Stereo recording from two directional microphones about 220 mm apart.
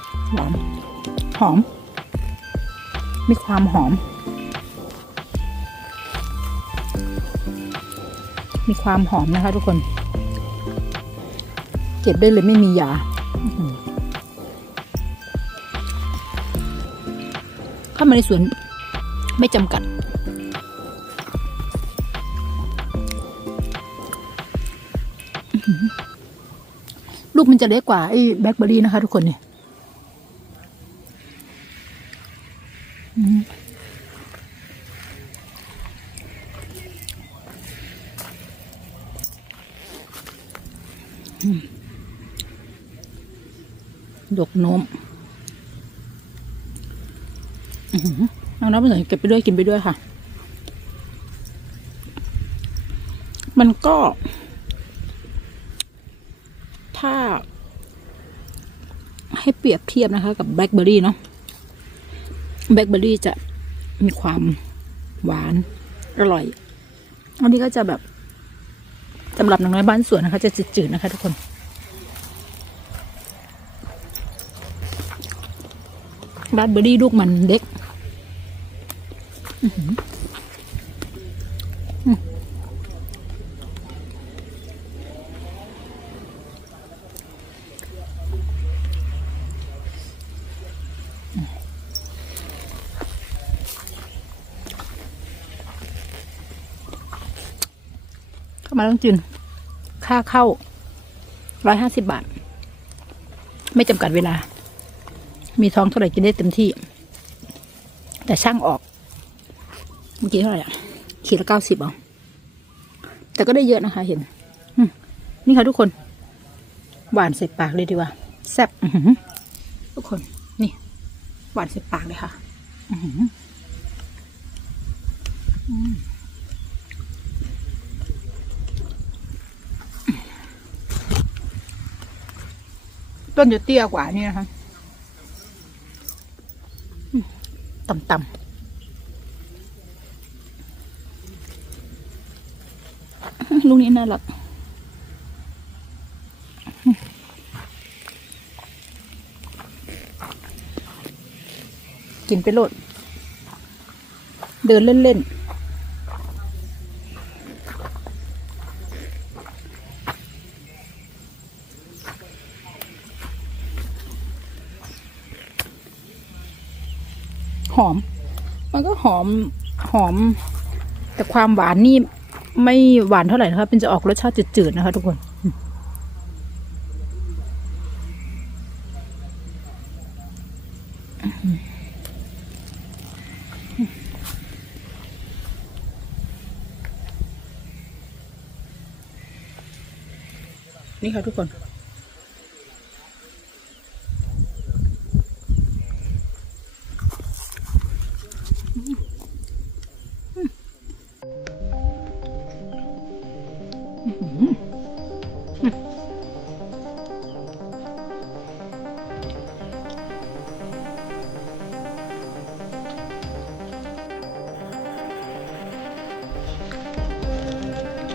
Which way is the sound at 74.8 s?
15° right (ahead or behind).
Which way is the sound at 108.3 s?
5° right (ahead or behind).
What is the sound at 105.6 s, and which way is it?
Speech, centre (ahead or behind).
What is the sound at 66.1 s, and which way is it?
Speech, 30° right (ahead or behind).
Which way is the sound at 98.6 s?
5° right (ahead or behind).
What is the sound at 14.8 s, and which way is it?
Music, centre (ahead or behind).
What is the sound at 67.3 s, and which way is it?
Speech, 15° right (ahead or behind).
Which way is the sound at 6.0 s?
Centre (ahead or behind).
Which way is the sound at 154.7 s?
20° right (ahead or behind).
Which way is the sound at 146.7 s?
10° right (ahead or behind).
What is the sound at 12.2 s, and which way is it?
Speech, 15° right (ahead or behind).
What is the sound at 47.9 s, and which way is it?
Speech, 25° right (ahead or behind).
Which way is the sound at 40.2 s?
Centre (ahead or behind).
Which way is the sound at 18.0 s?
20° right (ahead or behind).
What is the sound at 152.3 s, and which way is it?
Speech, 5° right (ahead or behind).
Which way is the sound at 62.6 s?
25° right (ahead or behind).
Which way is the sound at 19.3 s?
30° right (ahead or behind).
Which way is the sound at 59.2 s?
20° right (ahead or behind).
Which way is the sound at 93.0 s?
20° right (ahead or behind).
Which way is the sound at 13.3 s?
Centre (ahead or behind).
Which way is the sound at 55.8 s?
30° right (ahead or behind).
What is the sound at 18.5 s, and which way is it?
Music, centre (ahead or behind).